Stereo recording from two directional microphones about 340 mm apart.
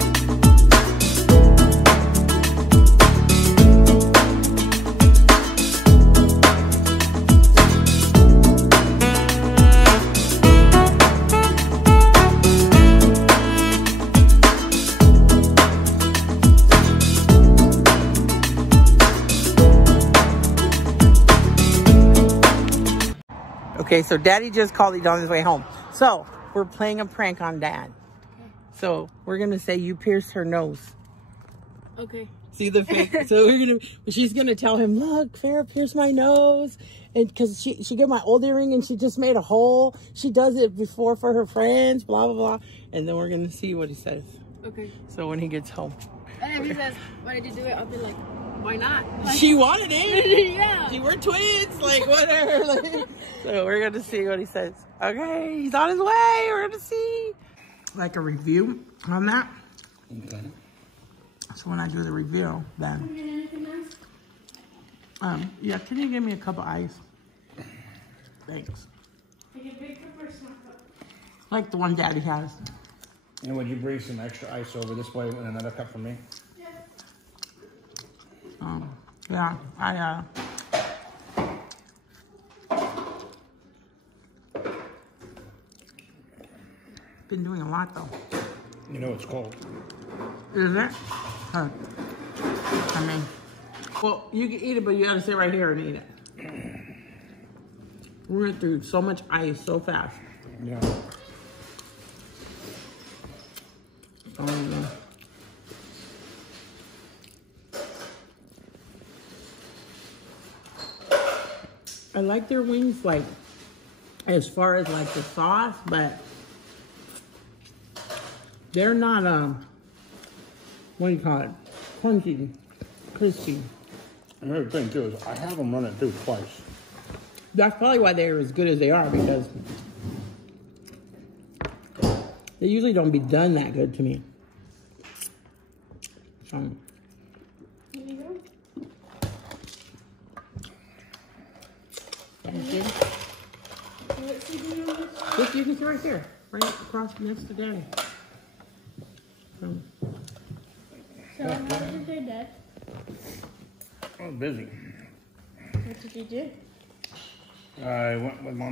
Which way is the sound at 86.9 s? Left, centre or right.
Centre.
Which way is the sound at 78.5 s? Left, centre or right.
Centre.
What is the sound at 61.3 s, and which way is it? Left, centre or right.
Speech, centre.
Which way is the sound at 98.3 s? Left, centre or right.
Centre.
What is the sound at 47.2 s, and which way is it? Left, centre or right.
Speech, left.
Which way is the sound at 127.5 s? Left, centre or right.
Centre.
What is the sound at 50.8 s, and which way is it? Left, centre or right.
Speech, centre.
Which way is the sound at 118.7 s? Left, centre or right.
Centre.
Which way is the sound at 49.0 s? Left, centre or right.
Centre.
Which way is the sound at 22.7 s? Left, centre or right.
Centre.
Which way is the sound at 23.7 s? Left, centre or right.
Centre.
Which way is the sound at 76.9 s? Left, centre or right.
Centre.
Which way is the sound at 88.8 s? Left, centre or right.
Centre.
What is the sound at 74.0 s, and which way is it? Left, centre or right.
Speech, centre.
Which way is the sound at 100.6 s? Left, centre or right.
Centre.